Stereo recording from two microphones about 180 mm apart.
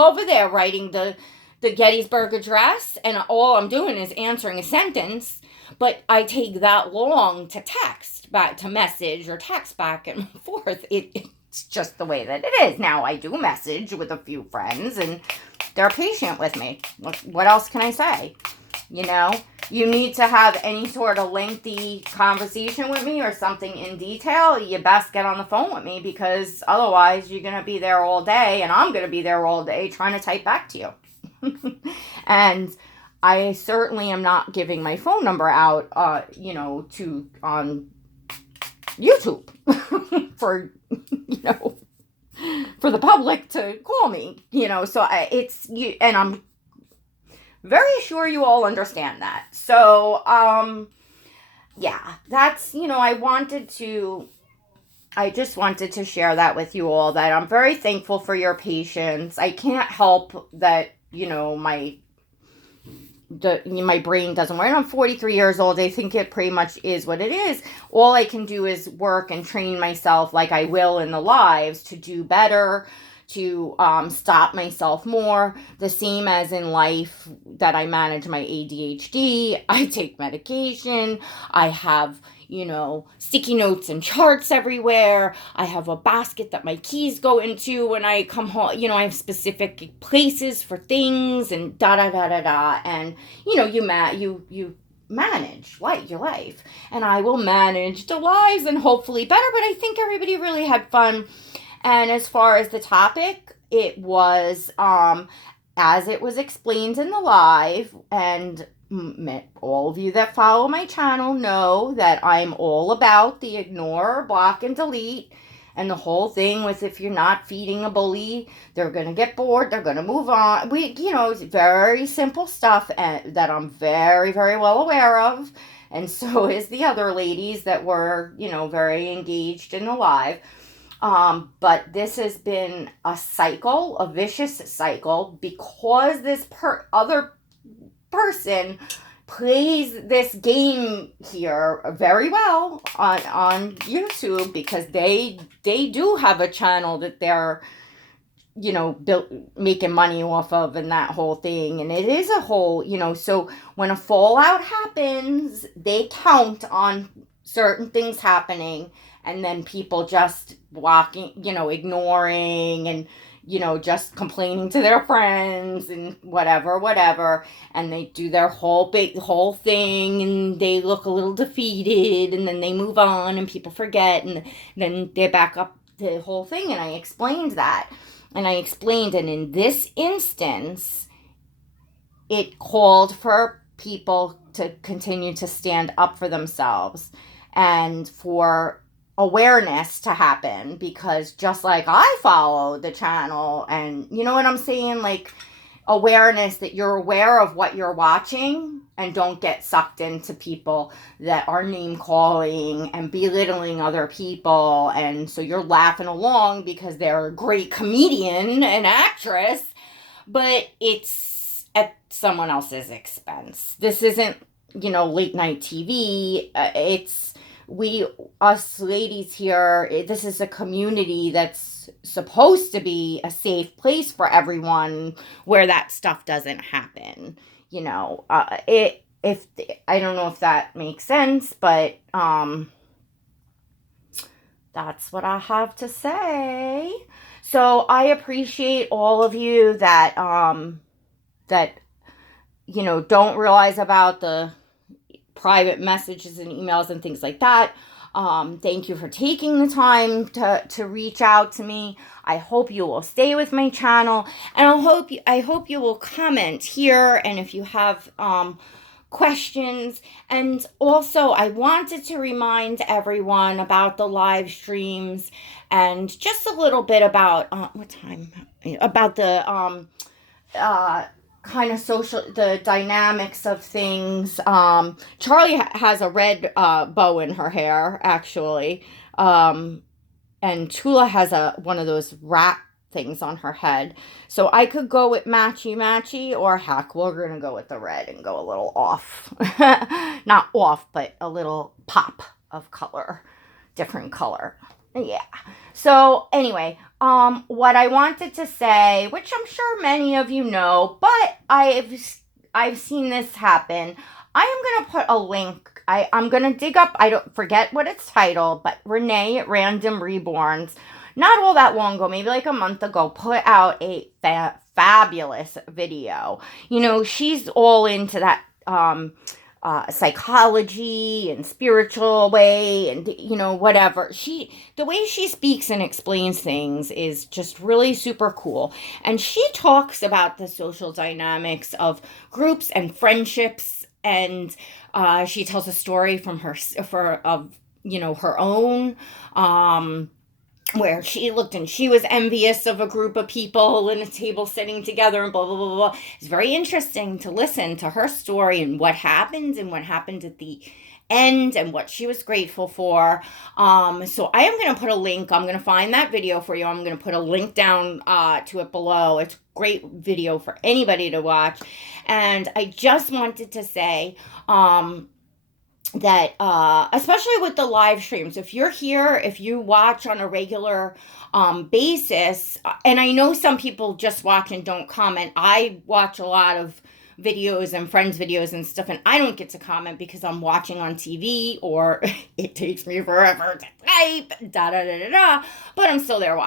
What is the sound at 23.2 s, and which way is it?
A woman's voice, 15° left (ahead or behind).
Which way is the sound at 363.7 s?
40° left (ahead or behind).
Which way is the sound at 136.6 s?
15° left (ahead or behind).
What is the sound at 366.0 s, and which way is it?
A woman's voice, 40° left (ahead or behind).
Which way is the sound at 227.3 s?
20° left (ahead or behind).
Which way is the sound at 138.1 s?
15° left (ahead or behind).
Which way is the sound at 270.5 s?
20° left (ahead or behind).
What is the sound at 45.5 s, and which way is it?
Speech, 15° left (ahead or behind).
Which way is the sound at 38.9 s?
20° left (ahead or behind).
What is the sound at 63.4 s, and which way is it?
Speech, 25° left (ahead or behind).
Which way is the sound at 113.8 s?
20° left (ahead or behind).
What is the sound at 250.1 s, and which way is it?
Speech, 20° left (ahead or behind).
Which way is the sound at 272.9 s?
15° left (ahead or behind).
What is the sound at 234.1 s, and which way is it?
A woman's voice, 10° left (ahead or behind).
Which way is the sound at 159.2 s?
20° left (ahead or behind).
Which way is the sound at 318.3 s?
15° left (ahead or behind).